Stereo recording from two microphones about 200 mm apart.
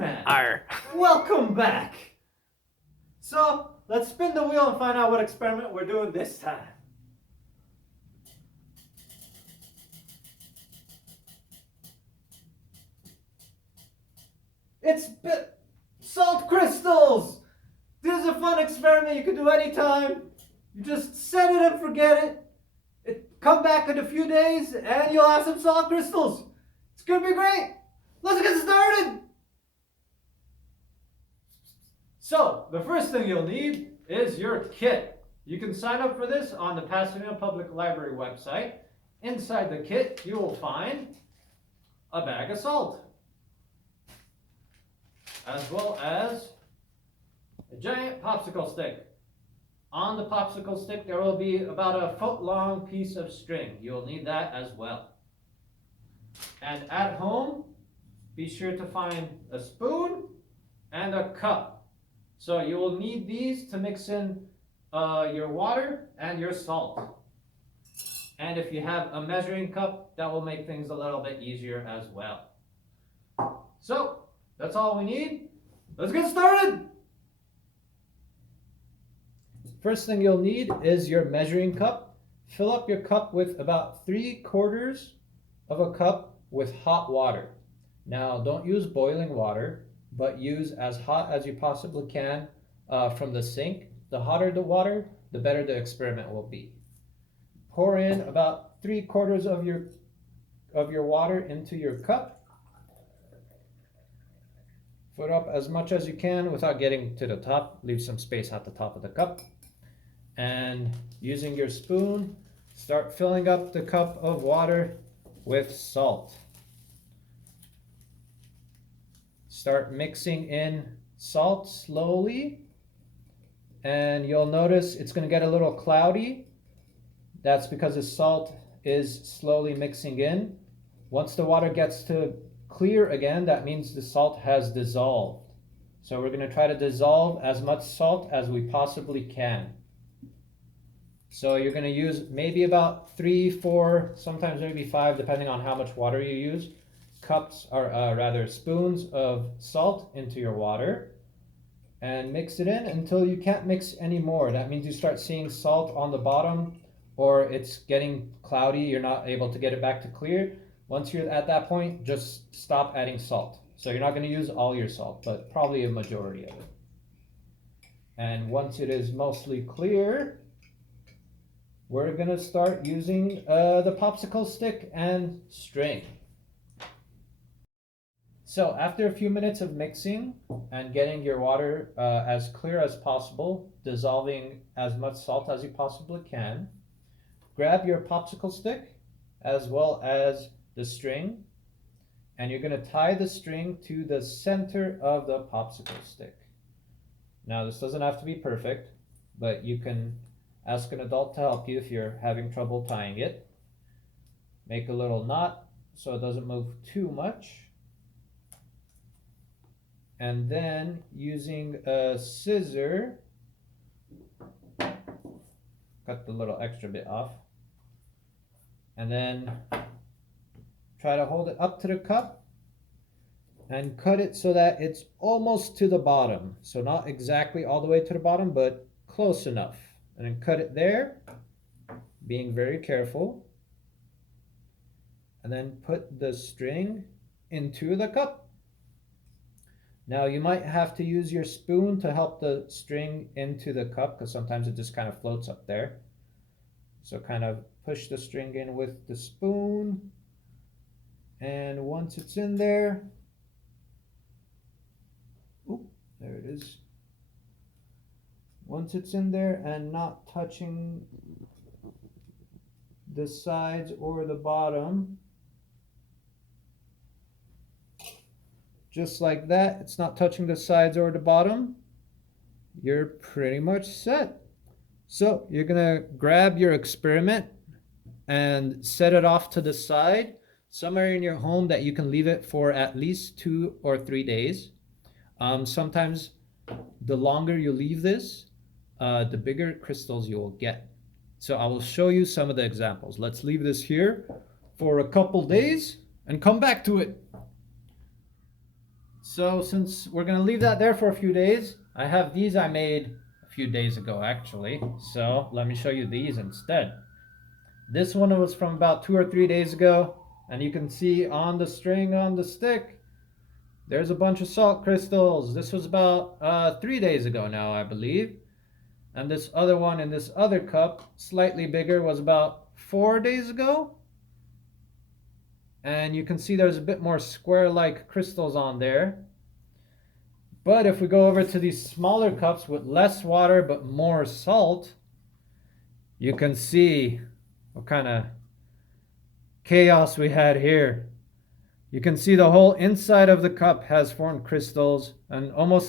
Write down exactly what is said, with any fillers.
Arr. Welcome back. So let's spin the wheel and find out what experiment we're doing this time. It's salt crystals. This is a fun experiment you can do anytime. You just set it and forget it. it. Come back in a few days and you'll have some salt crystals. It's gonna be great. Let's get started. So, the first thing you'll need is your kit. You can sign up for this on the Pasadena Public Library website. Inside the kit, you will find a bag of salt, as well as a giant popsicle stick. On the popsicle stick, there will be about a foot long piece of string. You'll need that as well. And at home, be sure to find a spoon and a cup. So you will need these to mix in uh, your water and your salt. And if you have a measuring cup, that will make things a little bit easier as well. So that's all we need. Let's get started. First thing you'll need is your measuring cup. Fill up your cup with about three quarters of a cup with hot water. Now don't use boiling water, but use as hot as you possibly can uh, from the sink. The hotter the water, the better the experiment will be. Pour in about three quarters of your of your water into your cup. Fill it up as much as you can without getting to the top. Leave some space at the top of the cup. And using your spoon, start filling up the cup of water with salt. Start mixing in salt slowly, and you'll notice it's going to get a little cloudy. That's because the salt is slowly mixing in. Once the water gets to clear again, that means the salt has dissolved. So we're going to try to dissolve as much salt as we possibly can. So you're going to use maybe about three, four, sometimes maybe five, depending on how much water you use. Cups or uh, rather spoons of salt into your water and mix it in until you can't mix anymore. That means you start seeing salt on the bottom or it's getting cloudy. You're not able to get it back to clear. Once you're at that point, just stop adding salt. So you're not going to use all your salt, but probably a majority of it. And once it is mostly clear, we're going to start using uh, the popsicle stick and string. So after a few minutes of mixing and getting your water uh, as clear as possible, dissolving as much salt as you possibly can, grab your popsicle stick as well as the string, and you're going to tie the string to the center of the popsicle stick. Now this doesn't have to be perfect, but you can ask an adult to help you if you're having trouble tying it. Make a little knot so it doesn't move too much. And then using a scissor, cut the little extra bit off. And then try to hold it up to the cup and cut it so that it's almost to the bottom. So not exactly all the way to the bottom, but close enough. And then cut it there, being very careful. And then put the string into the cup. Now you might have to use your spoon to help the string into the cup because sometimes it just kind of floats up there. So kind of push the string in with the spoon, and once it's in there, oop, there it is. Once it's in there and not touching the sides or the bottom, just like that, it's not touching the sides or the bottom, you're pretty much set. So you're gonna grab your experiment and set it off to the side, somewhere in your home that you can leave it for at least two or three days. Um, sometimes the longer you leave this, uh, the bigger crystals you will get. So I will show you some of the examples. Let's leave this here for a couple days and come back to it. So since we're going to leave that there for a few days, I have these I made a few days ago actually. So let me show you these instead. This one was from about two or three days ago, and you can see on the string on the stick, there's a bunch of salt crystals. This was about uh, three days ago now, I believe. And this other one in this other cup, slightly bigger, was about four days ago. And you can see there's a bit more square-like crystals on there. But if we go over to these smaller cups with less water but more salt, you can see what kind of chaos we had here. You can see the whole inside of the cup has formed crystals, and almost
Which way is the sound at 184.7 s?
40° left (ahead or behind).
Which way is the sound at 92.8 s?
50° left (ahead or behind).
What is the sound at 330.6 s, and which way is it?
Speech, 50° left (ahead or behind).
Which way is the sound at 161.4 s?
45° left (ahead or behind).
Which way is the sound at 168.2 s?
40° left (ahead or behind).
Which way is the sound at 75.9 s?
Centre (ahead or behind).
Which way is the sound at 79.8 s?
45° left (ahead or behind).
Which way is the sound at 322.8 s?
50° left (ahead or behind).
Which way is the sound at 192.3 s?
45° left (ahead or behind).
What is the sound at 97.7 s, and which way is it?
Speech, 50° left (ahead or behind).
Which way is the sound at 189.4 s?
35° left (ahead or behind).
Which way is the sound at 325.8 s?
50° left (ahead or behind).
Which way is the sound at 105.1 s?
50° left (ahead or behind).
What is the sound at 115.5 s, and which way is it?
Speech, 55° left (ahead or behind).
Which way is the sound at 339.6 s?
55° left (ahead or behind).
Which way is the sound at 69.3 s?
5° left (ahead or behind).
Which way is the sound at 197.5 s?
40° left (ahead or behind).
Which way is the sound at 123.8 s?
50° left (ahead or behind).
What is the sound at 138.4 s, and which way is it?
Speech, 45° left (ahead or behind).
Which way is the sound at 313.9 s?
50° left (ahead or behind).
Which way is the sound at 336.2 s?
55° left (ahead or behind).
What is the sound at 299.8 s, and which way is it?
Speech, 55° left (ahead or behind).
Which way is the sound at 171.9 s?
40° left (ahead or behind).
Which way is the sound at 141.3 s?
50° left (ahead or behind).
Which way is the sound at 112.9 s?
55° left (ahead or behind).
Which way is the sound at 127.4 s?
45° left (ahead or behind).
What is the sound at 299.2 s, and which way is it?
Speech, 45° left (ahead or behind).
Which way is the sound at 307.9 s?
50° left (ahead or behind).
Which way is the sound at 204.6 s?
40° left (ahead or behind).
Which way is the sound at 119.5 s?
50° left (ahead or behind).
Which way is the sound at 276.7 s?
55° left (ahead or behind).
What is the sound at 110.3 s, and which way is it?
Speech, 45° left (ahead or behind).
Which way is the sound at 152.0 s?
40° left (ahead or behind).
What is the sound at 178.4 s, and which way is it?
Speech, 45° left (ahead or behind).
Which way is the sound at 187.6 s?
45° left (ahead or behind).